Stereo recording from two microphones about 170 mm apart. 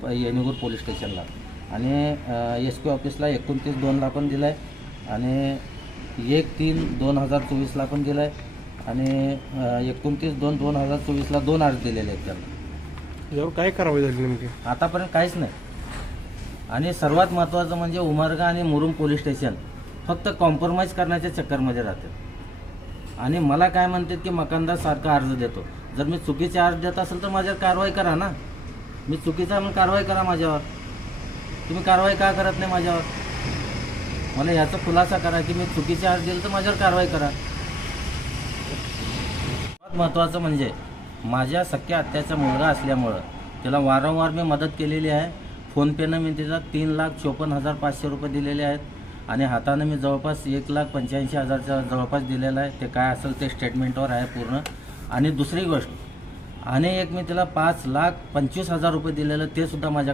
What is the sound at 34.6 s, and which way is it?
Speech, 10° right (ahead or behind).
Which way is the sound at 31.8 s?
10° right (ahead or behind).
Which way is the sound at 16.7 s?
10° right (ahead or behind).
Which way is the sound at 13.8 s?
20° right (ahead or behind).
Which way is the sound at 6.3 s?
40° right (ahead or behind).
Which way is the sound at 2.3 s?
35° right (ahead or behind).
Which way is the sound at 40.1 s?
10° right (ahead or behind).